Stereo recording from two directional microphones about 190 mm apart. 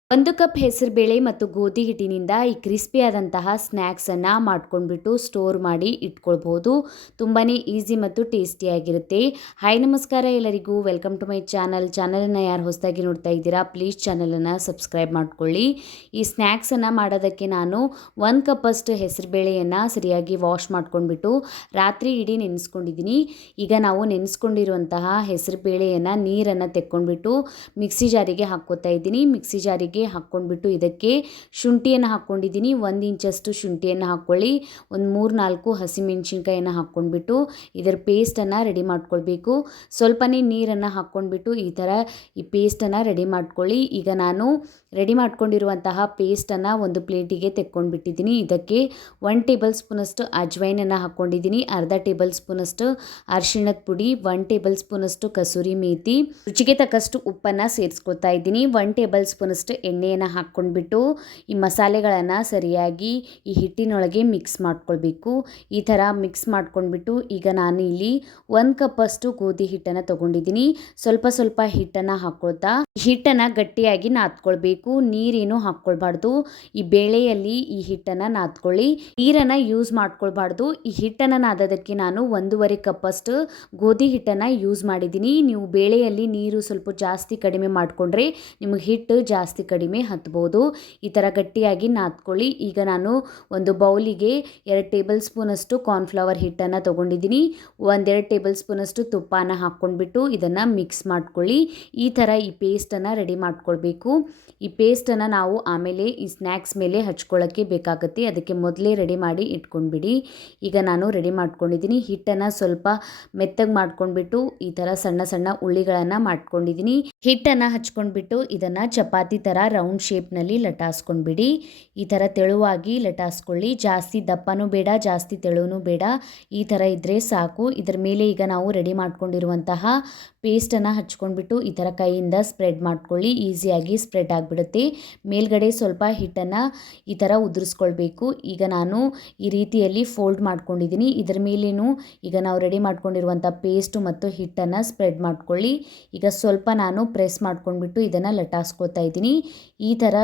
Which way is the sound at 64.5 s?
25° left (ahead or behind).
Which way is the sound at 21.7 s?
30° left (ahead or behind).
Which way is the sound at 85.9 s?
25° left (ahead or behind).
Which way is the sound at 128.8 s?
30° left (ahead or behind).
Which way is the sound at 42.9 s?
30° left (ahead or behind).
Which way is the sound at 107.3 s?
25° left (ahead or behind).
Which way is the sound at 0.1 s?
30° left (ahead or behind).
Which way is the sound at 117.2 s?
40° left (ahead or behind).